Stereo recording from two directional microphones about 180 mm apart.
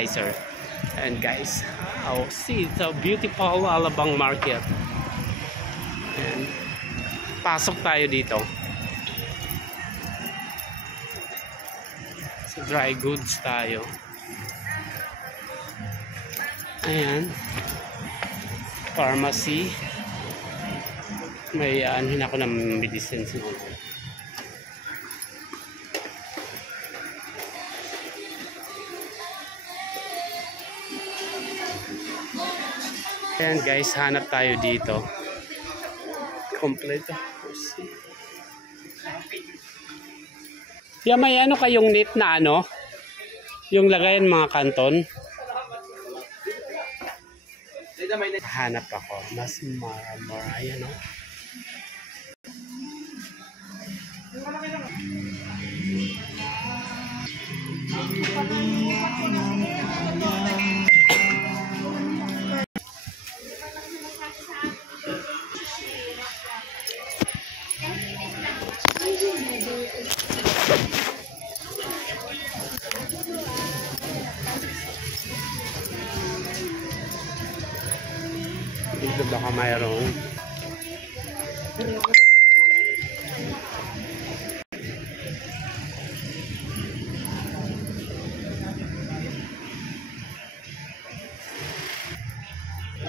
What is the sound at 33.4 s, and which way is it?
Speech, 20° left (ahead or behind).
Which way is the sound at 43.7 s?
30° left (ahead or behind).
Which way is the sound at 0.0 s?
35° left (ahead or behind).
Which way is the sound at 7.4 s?
25° left (ahead or behind).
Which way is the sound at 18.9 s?
30° left (ahead or behind).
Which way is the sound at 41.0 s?
35° left (ahead or behind).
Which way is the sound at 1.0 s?
20° left (ahead or behind).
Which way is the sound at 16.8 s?
30° left (ahead or behind).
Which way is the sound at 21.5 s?
35° left (ahead or behind).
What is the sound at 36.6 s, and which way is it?
Speech, 15° left (ahead or behind).